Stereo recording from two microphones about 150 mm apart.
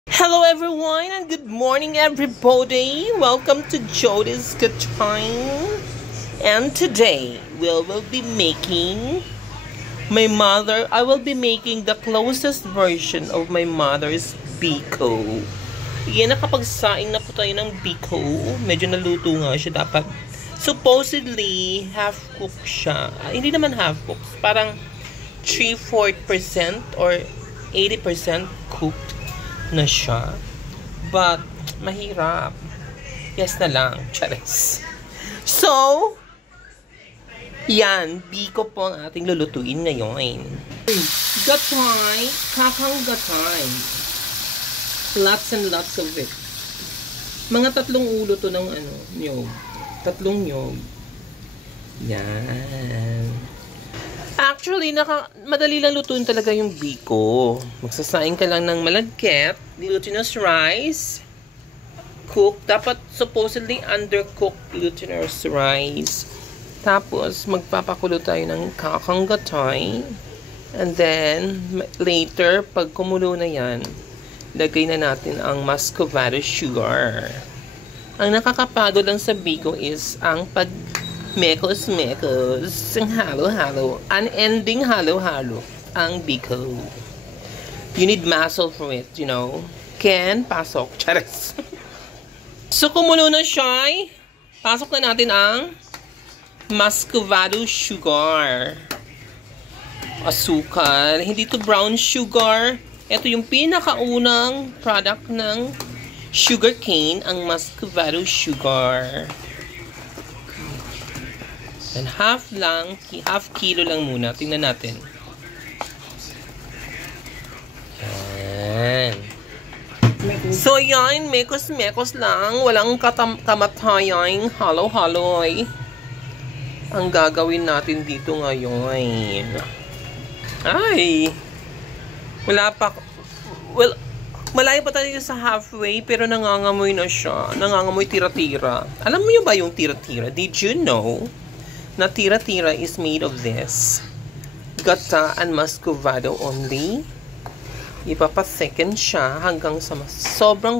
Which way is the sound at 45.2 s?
90° right.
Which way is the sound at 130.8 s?
10° right (ahead or behind).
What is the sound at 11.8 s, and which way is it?
Speech, 30° left (ahead or behind).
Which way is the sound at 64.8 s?
5° left (ahead or behind).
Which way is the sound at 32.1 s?
15° left (ahead or behind).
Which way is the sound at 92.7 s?
5° right (ahead or behind).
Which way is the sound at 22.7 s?
Centre (ahead or behind).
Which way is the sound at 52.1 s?
80° right.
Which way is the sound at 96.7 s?
5° right (ahead or behind).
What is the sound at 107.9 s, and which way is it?
Speech, 5° right (ahead or behind).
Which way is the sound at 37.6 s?
5° right (ahead or behind).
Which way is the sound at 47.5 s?
90° right.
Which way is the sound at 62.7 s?
Centre (ahead or behind).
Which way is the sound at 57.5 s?
20° left (ahead or behind).